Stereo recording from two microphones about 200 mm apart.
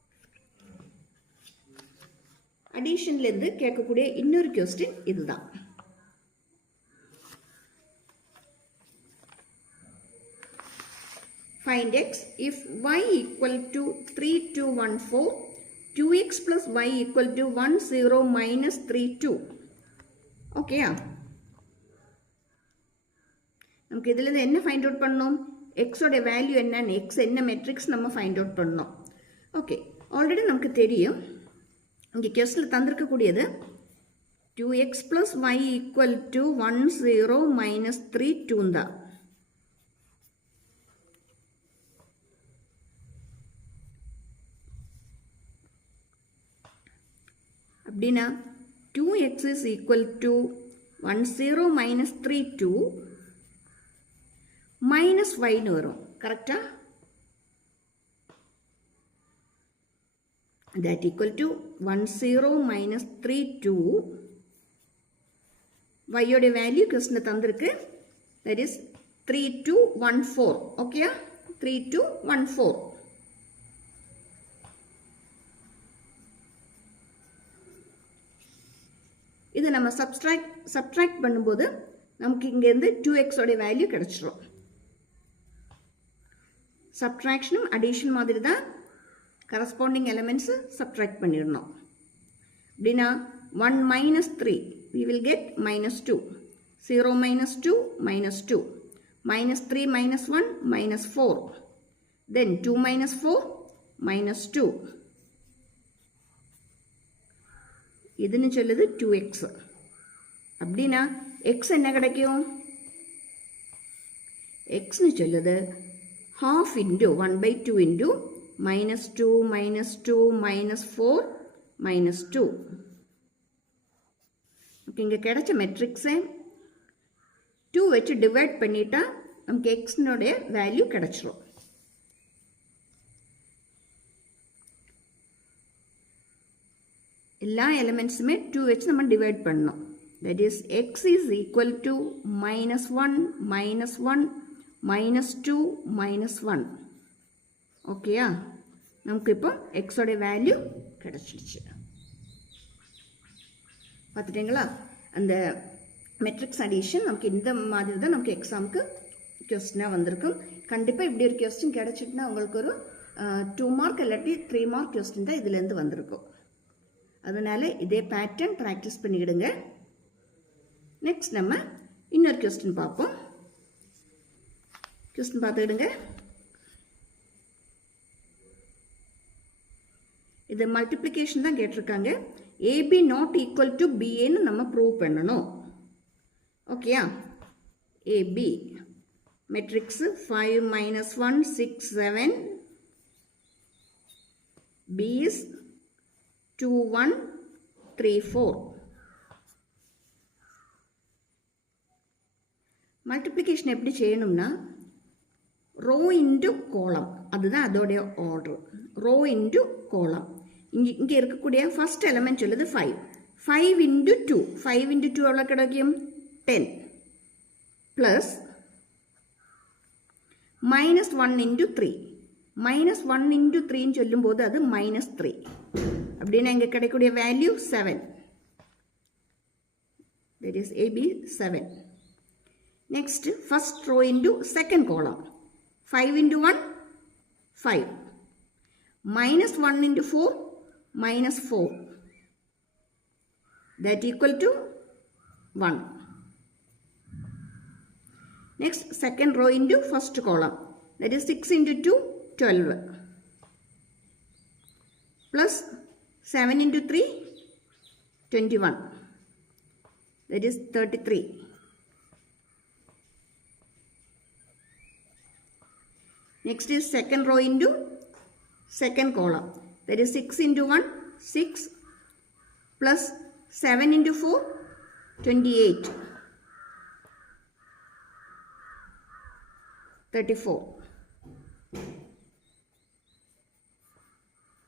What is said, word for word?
அடிஷன்லேருந்து கேட்கக்கூடிய இன்னொரு கொஸ்டின் இதுதான். Find x if y equal to three two one four, two x plus y equal to one zero minus three two. Okay. நமக்கு இதிலிருந்து என்ன find out பண்ணணும்? x ஓட value என்னன்னு, x என்ன மெட்ரிக்ஸ் நம்ம ஃபைண்ட் அவுட் பண்ணணும். ஓகே, ஆல்ரெடி நமக்கு தெரியும். இங்கே கொஸ்டினில் தந்திருக்கக்கூடியது two X plus Y equal to one zero minus three two தான். அப்படின்னா two X is equal to one zero minus three two minus ஒய்னு வரும். கரெக்டா? that equal to one zero minus three two. Y ஓட value கொஸ்டின்ல தந்திருக்கு. that is three two one four. Okay, three two one four. இதை நம்ம subtract subtract பண்ணும்போது நமக்கு இங்கேருந்து two X ஓட வேல்யூ கிடைச்சிரும். சப்ட்ராக்ஷனும் அடிஷன் மாதிரி தான். கரஸ்பாண்டிங் எலிமெண்ட்ஸ் சப்ட்ராக்ட் பண்ணிடணும். அப்படின்னா one minus three we will get minus two. zero minus two minus two. Minus three minus one minus four. Then two minus four minus two. இதுன்னு சொல்லுது two X. அப்படின்னா X என்ன கிடைக்கும்? எக்ஸ்னு சொல்லுது half into one by two into minus two minus two minus four minus two. Okay, இங்கே கிடைச்ச மெட்ரிக்ஸை two வச்சு டிவைட் பண்ணிட்டா நமக்கு எக்ஸ்னுடைய வேல்யூ கிடைச்சிரும். எல்லா எலிமெண்ட்ஸுமே டூ வச்சு நம்ம டிவைட் பண்ணணும். That is X is equal to minus one minus one minus two minus one. ஓகேயா? நமக்கு இப்போ எக்ஸோடைய வேல்யூ கிடைச்சிடுச்சு. பார்த்துட்டிங்களா? அந்த மெட்ரிக்ஸ் அடிஷன் நமக்கு இந்த மாதிரி தான் நமக்கு எக்ஸாமுக்கு கொஸ்டினாக வந்திருக்கும். கண்டிப்பாக இப்படி ஒரு கொஸ்டின் கிடைச்சிட்டுனா உங்களுக்கு ஒரு டூ மார்க் இல்லாட்டி த்ரீ மார்க் கொஸ்டின் தான் இதுலேருந்து வந்திருக்கும். அதனால் இதே பேட்டர்ன் ப்ராக்டிஸ் பண்ணிக்கிடுங்க. நெக்ஸ்ட் நம்ம இன்னொரு கொஸ்டின் பார்ப்போம். கொஸ்டின் பார்த்துக்கிடுங்க. இது மல்டிப்ளிகேஷன் தான் கேட்டிருக்காங்க. ஏபி நாட் ஈக்குவல் டு பிஏன்னு நம்ம ப்ரூவ் பண்ணணும். ஓகேயா? AB metrics five minus one six seven. B is two one three four. Multiplication எப்படி செய்யணும்னா ரோ இன்டு கோலம், அதுதான் அதோடைய ஆர்டர். ரோ இன்டு கோலம். இங்கே இங்கே இருக்கக்கூடிய ஃபர்ஸ்ட் எலிமெண்ட் சொல்லுது five. Five into two. Five into two எவ்வளோ கிடைக்கும்? Ten. Plus minus one into three. Minus one into த்ரீன்னு சொல்லும்போது அது மைனஸ் த்ரீ. அப்படின்னா இங்கே கிடைக்கக்கூடிய value seven. That is AB seven. Next first row into second கோலம். Five into one five. Minus one into four minus four. That equal to one. Next second row into first column. That is six into two twelve. Plus seven into three twenty-one. That is thirty-three. Next is second row into second column. That is six into one six plus seven into four twenty-eight. thirty-four.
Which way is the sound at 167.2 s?
45° left (ahead or behind).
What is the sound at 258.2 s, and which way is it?
A woman's voice, 55° left (ahead or behind).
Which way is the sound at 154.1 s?
50° left (ahead or behind).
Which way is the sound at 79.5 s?
50° left (ahead or behind).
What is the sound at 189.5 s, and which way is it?
Speech, 55° left (ahead or behind).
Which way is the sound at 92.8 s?
50° left (ahead or behind).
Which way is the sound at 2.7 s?
50° left (ahead or behind).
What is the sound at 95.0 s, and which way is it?
A woman's voice, 50° left (ahead or behind).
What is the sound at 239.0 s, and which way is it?
A woman's voice, 55° left (ahead or behind).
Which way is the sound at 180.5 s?
50° left (ahead or behind).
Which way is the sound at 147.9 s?
55° left (ahead or behind).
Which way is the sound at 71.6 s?
45° left (ahead or behind).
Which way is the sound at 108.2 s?
50° left (ahead or behind).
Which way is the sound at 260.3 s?
50° left (ahead or behind).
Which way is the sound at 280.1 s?
50° left (ahead or behind).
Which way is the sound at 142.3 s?
55° left (ahead or behind).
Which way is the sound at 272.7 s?
55° left (ahead or behind).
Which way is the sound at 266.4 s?
55° left (ahead or behind).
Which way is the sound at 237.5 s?
55° left (ahead or behind).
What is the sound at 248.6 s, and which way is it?
A woman's voice, 50° left (ahead or behind).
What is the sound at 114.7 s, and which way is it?
A woman's voice, 55° left (ahead or behind).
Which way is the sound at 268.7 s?
55° left (ahead or behind).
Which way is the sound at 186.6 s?
55° left (ahead or behind).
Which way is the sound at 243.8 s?
55° left (ahead or behind).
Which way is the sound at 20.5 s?
45° left (ahead or behind).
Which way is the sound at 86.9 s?
50° left (ahead or behind).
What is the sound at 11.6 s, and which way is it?
A woman's voice, 50° left (ahead or behind).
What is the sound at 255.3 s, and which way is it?
A woman's voice, 50° left (ahead or behind).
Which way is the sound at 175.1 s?
50° left (ahead or behind).